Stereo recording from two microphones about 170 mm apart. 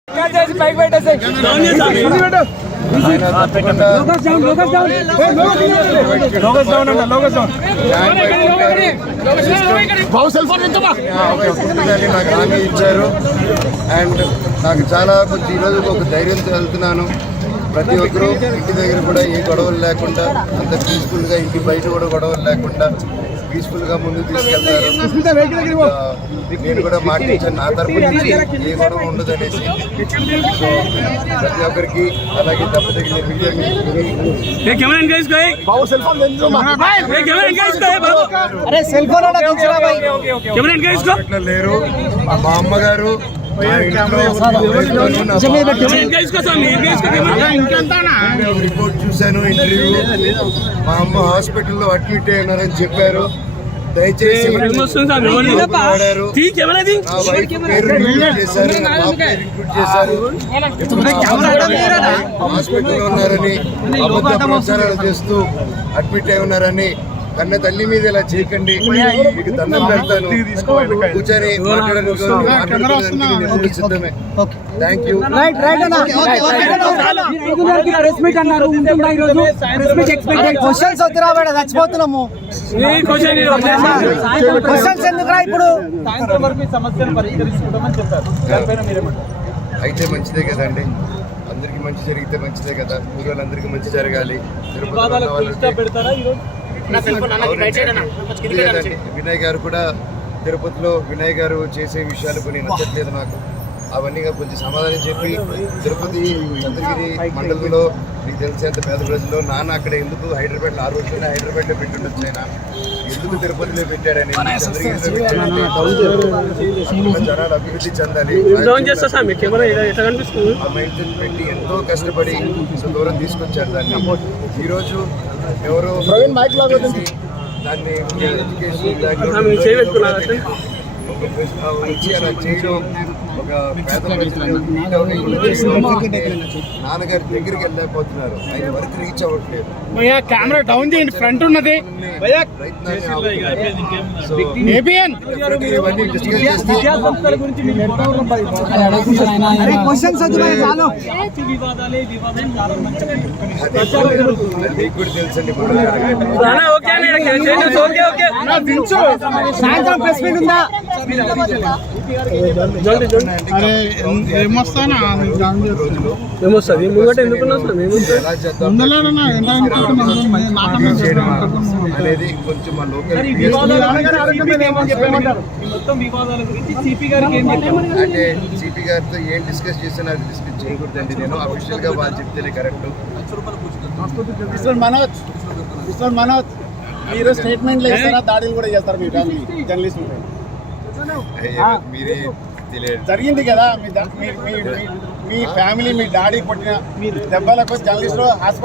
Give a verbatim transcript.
పైకి పెట్టేసి నాకు హామీ ఇచ్చారు అండ్ నాకు చాలా కొంచెం ఈరోజు ఒక ధైర్యంతో వెళ్తున్నాను. ప్రతి ఒక్కరూ ఇంటి దగ్గర కూడా ఏ గొడవలు లేకుండా అంత పీస్ఫుల్గా, ఇంటి బయట కూడా గొడవలు లేకుండా పీస్ఫుల్గా ముందుకు తీసుకెళ్తారు. నేను కూడా మాటించాను నా తరపు నుంచి ఏ గొడవ ఉండదు అనేసి. సో ప్రతి ఒక్కరికి అలాగే దెబ్బతగిన లేరు. మా అమ్మగారు రిపోర్ట్ చూశాను, ఇంటర్వ్యూ. మా అమ్మ హాస్పిటల్లో అడ్మిట్ అయినారని చెప్పారు. దయచేసి మాట్లాడారు. హాస్పిటల్లో ఉన్నారని అబద్ధ ప్రచారాలు చేస్తూ అడ్మిట్ అయి ఉన్నారని కన్న తల్లి మీద ఇలా చేయకండి, మీకు దండం పెడతాను కూర్చొని మాట్లాడడానికి సిద్ధమే. Thank you. చచ్చిపోతున్నాము అయితే మంచిదే కదండి, అందరికి మంచి జరిగితే మంచిదే కదా. మీరు వాళ్ళందరికీ మంచి జరగాలి. వినయ్ గారు కూడా తిరుపతిలో వినయ్ గారు చేసే విషయాలు కొన్ని నచ్చట్లేదు నాకు. అవన్నీ కొంచెం సమాధానం చెప్పి తిరుపతి చంద్రగిరి మండలంలో మీకు తెలిసేంత పేద ప్రజల్లో నాన్న అక్కడ ఎందుకు హైదరాబాద్లో ఆ రోజున హైదరాబాద్లో పెట్టుండొచ్చు, ఆయన ఎందుకు తిరుపతిలో పెట్టాడని, చంద్రగిరిలో పెట్టాడని జనాలు అభివృద్ధి చెందాలి మైండ్ పెట్టి ఎంతో కష్టపడి దూరం తీసుకొచ్చారు దాన్ని. ఈరోజు ఎవరు దాన్ని ఒక పేద నాన్నగారి దగ్గరికి వెళ్ళలేకపోతున్నారు, ఆయన వరకు రీచ్ అవ్వట్లేదు. కెమెరా డౌన్ చేయండి, ఫ్రంట్ ఉన్నది. మీకు కూడా తెలుసండి. అనేది కొంచెం మా లోకల్ అంటే సిపి గారితో ఏం డిస్కస్ చేసినా అది డిస్కస్ చేయకూడదండి. నేను అఫీషియల్ గా వాళ్ళు చెప్తేనే కరెక్ట్. మనోజ్ మనోజ్ మీరు స్టేట్మెంట్లు ఇస్తారా, దాడులు కూడా చేస్తారు మీ ఫ్యామిలీ జర్నలిస్ట్ మీరే తెలియదు జరిగింది కదా. మీ ఫ్యామిలీ మీ డాడీ కొట్టిన దెబ్బలకు జర్నలిస్టులు హాస్పిటల్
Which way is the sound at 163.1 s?
35° left (ahead or behind).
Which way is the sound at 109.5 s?
40° left (ahead or behind).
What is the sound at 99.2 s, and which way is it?
Speech, 40° left (ahead or behind).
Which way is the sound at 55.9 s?
40° left (ahead or behind).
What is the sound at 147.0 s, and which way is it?
Speech, 55° left (ahead or behind).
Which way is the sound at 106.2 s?
40° left (ahead or behind).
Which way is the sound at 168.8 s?
45° left (ahead or behind).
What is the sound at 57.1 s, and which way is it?
Speech, 40° left (ahead or behind).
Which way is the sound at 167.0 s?
15° left (ahead or behind).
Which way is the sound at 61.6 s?
40° left (ahead or behind).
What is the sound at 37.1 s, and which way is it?
Speech, 20° left (ahead or behind).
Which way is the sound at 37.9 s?
20° right (ahead or behind).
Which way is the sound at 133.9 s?
40° left (ahead or behind).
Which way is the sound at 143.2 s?
60° left (ahead or behind).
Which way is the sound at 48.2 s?
50° left (ahead or behind).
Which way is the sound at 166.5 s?
10° right (ahead or behind).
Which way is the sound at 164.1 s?
55° left (ahead or behind).